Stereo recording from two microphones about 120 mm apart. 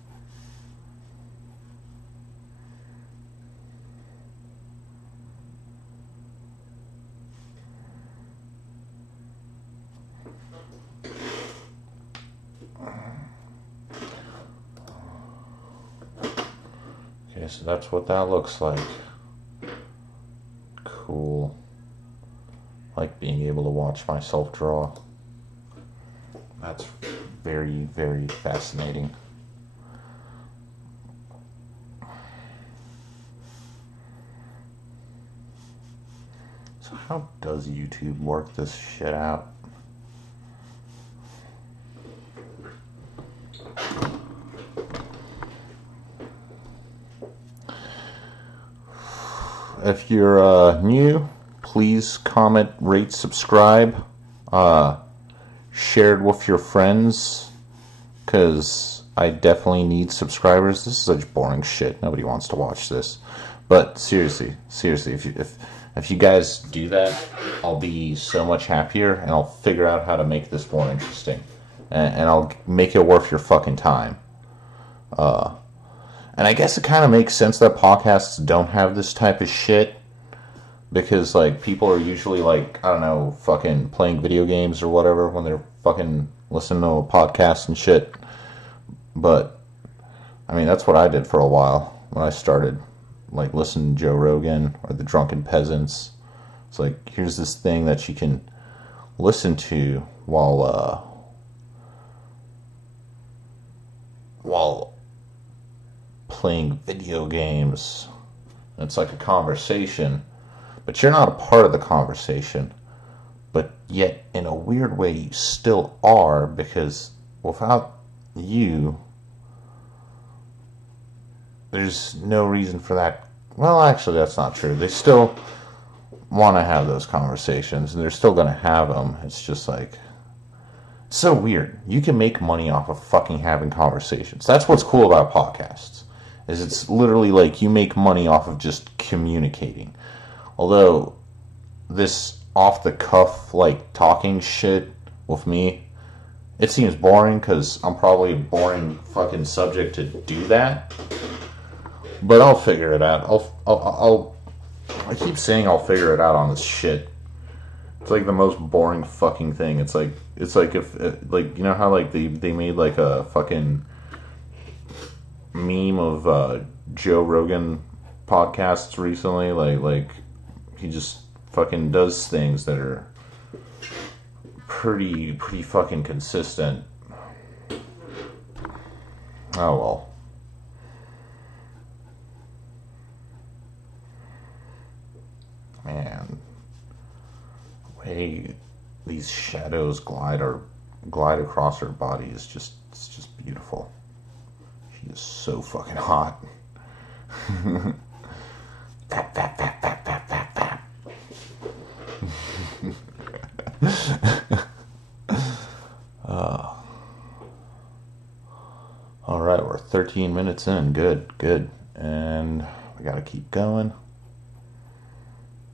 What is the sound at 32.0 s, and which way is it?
Music, 35° right (ahead or behind).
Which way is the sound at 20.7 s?
40° right (ahead or behind).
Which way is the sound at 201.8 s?
40° right (ahead or behind).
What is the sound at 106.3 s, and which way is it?
Speech, 30° right (ahead or behind).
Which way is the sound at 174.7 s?
25° right (ahead or behind).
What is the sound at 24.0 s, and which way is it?
Speech, 35° right (ahead or behind).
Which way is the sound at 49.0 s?
30° right (ahead or behind).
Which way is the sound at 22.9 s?
40° right (ahead or behind).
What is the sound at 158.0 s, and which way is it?
Speech, 20° right (ahead or behind).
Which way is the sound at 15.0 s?
40° right (ahead or behind).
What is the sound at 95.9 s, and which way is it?
Speech, 30° right (ahead or behind).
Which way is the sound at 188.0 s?
30° right (ahead or behind).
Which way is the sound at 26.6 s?
35° right (ahead or behind).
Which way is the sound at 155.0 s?
30° right (ahead or behind).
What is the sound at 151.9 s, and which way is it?
Speech, 35° right (ahead or behind).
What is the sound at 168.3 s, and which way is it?
Speech, 20° right (ahead or behind).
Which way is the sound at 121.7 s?
30° right (ahead or behind).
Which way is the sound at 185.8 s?
30° right (ahead or behind).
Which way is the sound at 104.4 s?
35° right (ahead or behind).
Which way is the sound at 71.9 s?
35° right (ahead or behind).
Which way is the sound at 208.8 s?
45° right (ahead or behind).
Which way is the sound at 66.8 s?
45° right (ahead or behind).